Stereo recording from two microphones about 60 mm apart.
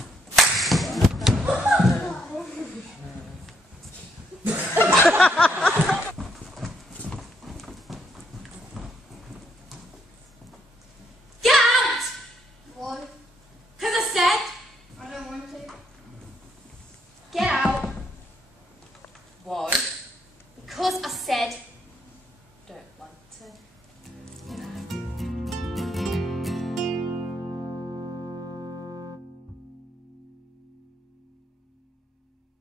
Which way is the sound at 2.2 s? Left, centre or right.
Centre.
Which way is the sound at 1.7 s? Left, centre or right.
Centre.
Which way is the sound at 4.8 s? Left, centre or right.
Right.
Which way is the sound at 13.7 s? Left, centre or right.
Centre.